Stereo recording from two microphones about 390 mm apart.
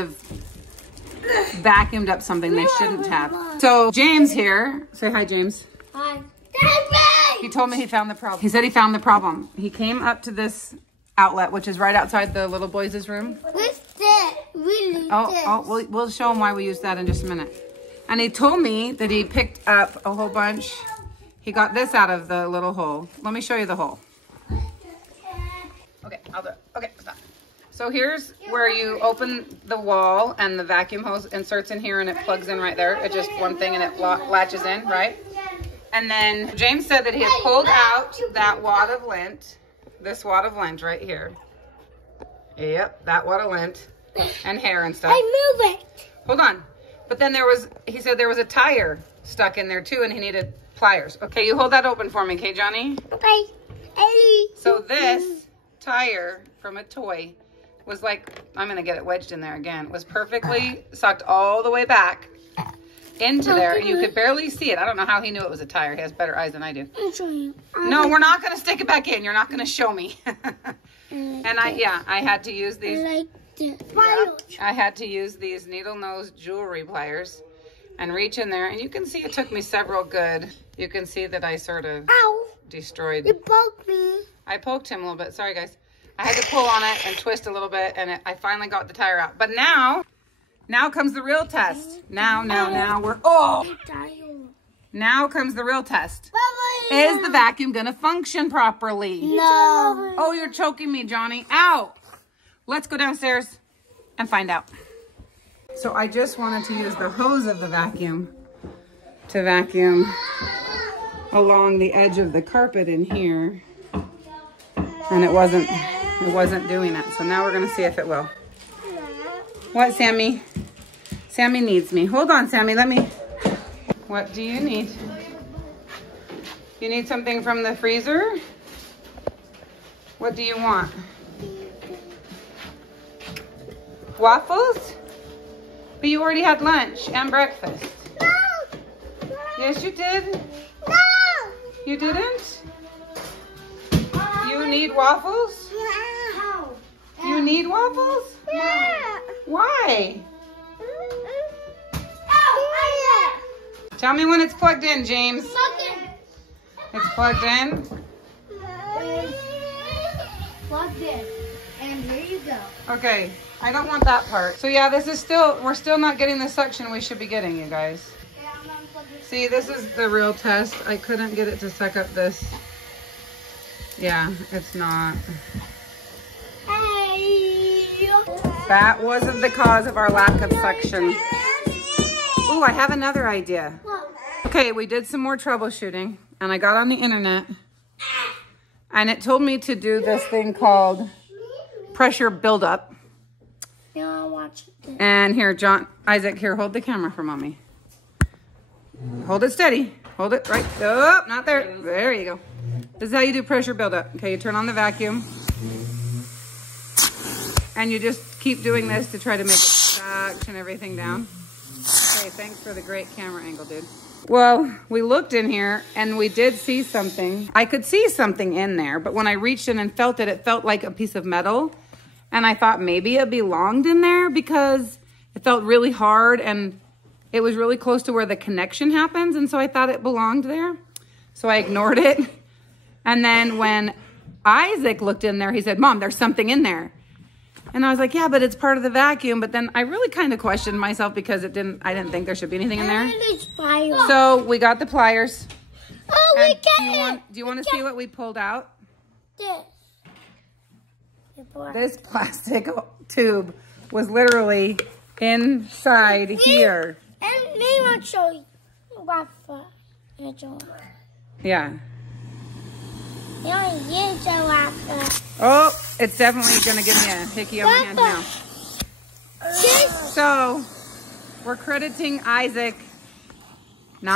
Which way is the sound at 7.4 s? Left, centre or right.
Centre.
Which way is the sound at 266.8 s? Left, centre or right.
Centre.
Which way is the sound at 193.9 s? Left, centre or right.
Left.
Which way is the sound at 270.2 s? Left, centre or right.
Centre.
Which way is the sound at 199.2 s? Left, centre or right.
Centre.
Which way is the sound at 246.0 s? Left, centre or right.
Centre.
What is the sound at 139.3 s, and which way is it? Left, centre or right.
Speech, centre.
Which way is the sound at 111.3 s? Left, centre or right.
Centre.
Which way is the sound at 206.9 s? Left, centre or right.
Centre.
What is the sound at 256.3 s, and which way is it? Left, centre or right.
A child's voice, centre.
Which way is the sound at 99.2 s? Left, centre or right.
Centre.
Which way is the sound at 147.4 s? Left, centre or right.
Centre.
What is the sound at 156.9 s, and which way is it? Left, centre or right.
A woman's voice, centre.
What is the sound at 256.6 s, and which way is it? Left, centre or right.
A woman's voice, centre.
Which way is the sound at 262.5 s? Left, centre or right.
Centre.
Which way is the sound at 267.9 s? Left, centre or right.
Centre.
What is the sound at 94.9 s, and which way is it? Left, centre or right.
A child's voice, centre.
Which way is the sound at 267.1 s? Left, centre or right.
Centre.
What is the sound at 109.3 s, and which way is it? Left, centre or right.
A child's voice, centre.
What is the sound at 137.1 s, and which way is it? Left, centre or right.
Speech, centre.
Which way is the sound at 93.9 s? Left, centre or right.
Left.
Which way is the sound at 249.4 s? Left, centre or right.
Centre.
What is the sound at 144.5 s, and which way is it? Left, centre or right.
A woman's voice, centre.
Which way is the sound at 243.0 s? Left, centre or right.
Centre.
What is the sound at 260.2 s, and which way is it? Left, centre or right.
A child's voice, centre.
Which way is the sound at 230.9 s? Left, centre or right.
Centre.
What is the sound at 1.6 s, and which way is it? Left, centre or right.
A woman's voice, centre.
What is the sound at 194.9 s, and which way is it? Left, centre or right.
Speech, centre.